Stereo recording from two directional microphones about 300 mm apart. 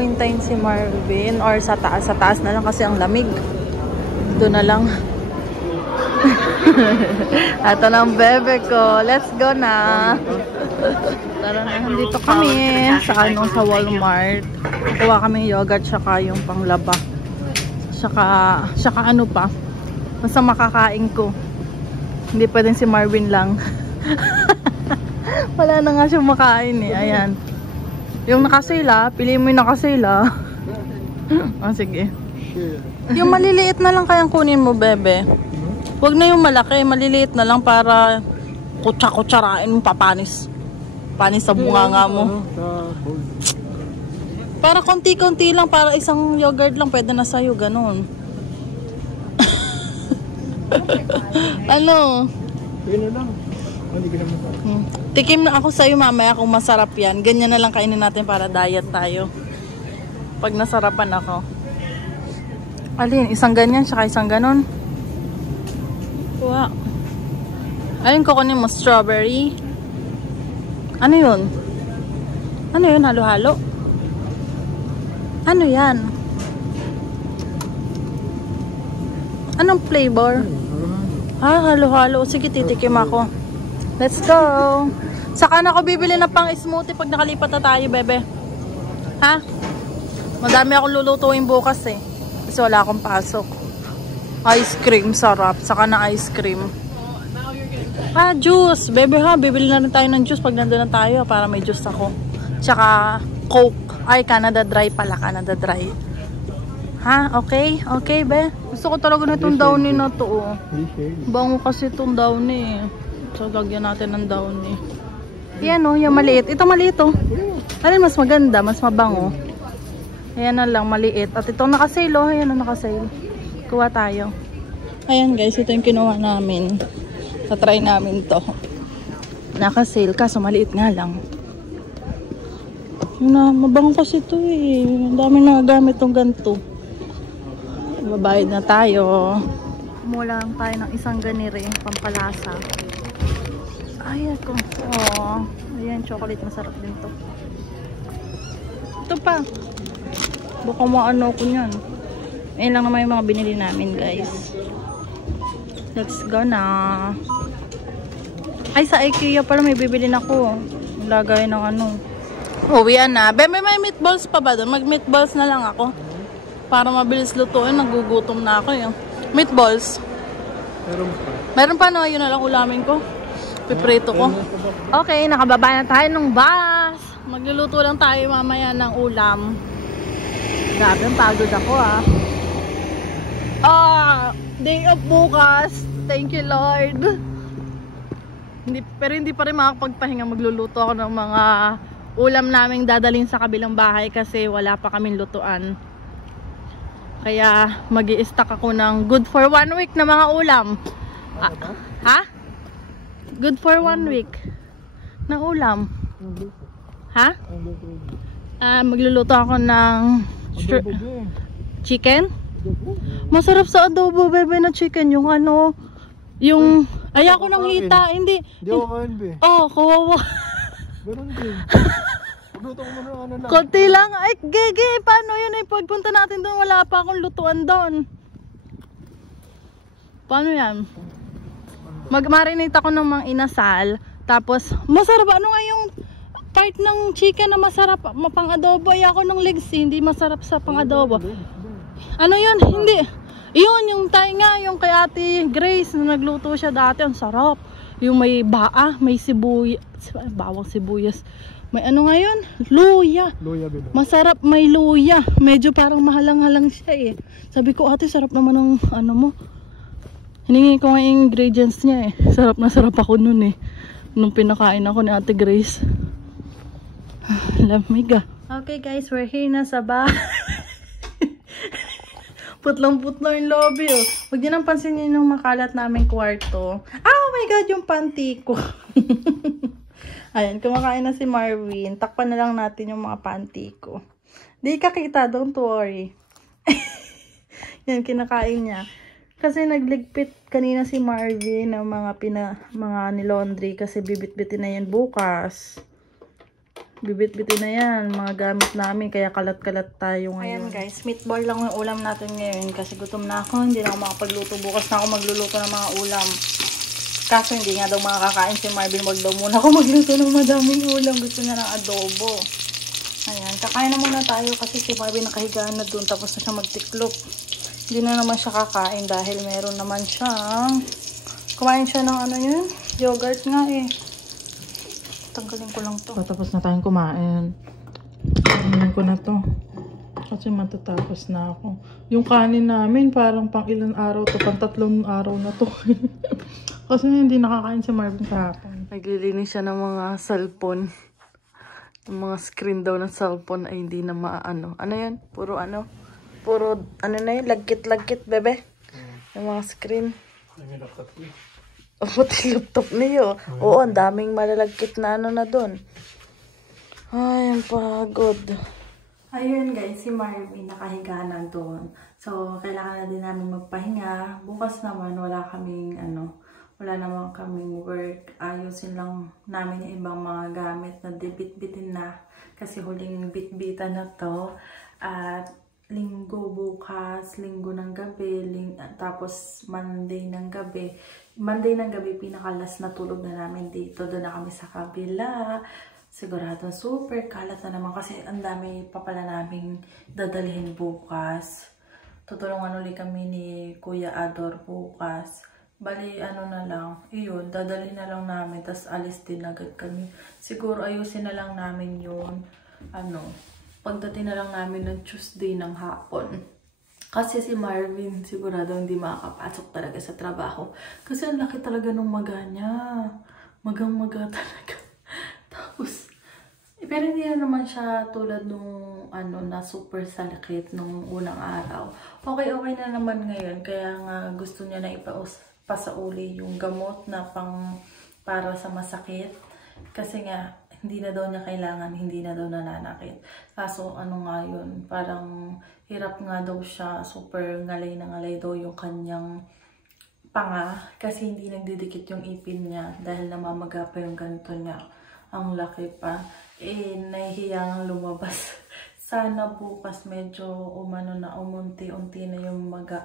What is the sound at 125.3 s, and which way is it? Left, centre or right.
Speech, centre.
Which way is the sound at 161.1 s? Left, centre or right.
Centre.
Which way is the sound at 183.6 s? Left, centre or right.
Centre.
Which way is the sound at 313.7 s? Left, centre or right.
Centre.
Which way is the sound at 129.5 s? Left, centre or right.
Centre.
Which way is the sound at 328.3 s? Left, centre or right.
Centre.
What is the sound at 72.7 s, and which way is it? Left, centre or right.
Speech, centre.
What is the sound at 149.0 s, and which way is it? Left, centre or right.
Speech, centre.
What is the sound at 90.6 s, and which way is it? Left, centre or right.
Speech, centre.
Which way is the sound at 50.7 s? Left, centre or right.
Centre.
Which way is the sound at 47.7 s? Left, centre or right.
Centre.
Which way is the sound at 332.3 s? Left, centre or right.
Right.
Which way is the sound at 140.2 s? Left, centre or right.
Centre.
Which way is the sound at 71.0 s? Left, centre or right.
Centre.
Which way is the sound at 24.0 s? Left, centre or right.
Centre.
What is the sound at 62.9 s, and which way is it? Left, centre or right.
A woman's voice, centre.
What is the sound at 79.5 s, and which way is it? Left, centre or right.
Speech, centre.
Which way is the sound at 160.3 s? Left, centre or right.
Centre.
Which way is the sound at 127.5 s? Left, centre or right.
Centre.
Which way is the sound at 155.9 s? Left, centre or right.
Centre.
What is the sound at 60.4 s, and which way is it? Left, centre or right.
A woman's voice, centre.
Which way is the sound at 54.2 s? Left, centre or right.
Left.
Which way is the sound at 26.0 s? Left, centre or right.
Centre.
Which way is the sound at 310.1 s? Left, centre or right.
Centre.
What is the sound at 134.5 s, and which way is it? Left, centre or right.
Speech, centre.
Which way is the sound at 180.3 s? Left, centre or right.
Left.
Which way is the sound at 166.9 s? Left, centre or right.
Centre.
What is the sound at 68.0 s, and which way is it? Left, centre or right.
A woman's voice, centre.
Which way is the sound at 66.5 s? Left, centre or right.
Centre.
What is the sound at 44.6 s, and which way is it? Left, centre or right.
A woman's voice, left.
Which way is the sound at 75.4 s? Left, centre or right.
Centre.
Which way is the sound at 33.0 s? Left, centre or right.
Centre.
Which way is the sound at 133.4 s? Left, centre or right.
Centre.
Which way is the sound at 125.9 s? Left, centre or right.
Right.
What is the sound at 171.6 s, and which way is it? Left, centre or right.
A woman's voice, centre.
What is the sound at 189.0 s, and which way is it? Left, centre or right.
Speech, centre.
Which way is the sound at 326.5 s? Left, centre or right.
Centre.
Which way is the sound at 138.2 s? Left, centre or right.
Centre.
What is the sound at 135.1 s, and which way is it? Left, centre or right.
Speech, right.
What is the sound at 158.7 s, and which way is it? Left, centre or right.
A man's voice, centre.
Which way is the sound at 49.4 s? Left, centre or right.
Left.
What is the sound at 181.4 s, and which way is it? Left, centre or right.
Speech, left.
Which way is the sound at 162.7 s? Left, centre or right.
Centre.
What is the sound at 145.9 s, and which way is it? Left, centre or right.
Speech, centre.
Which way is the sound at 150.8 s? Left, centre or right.
Centre.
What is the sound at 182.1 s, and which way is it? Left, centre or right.
Vehicle, left.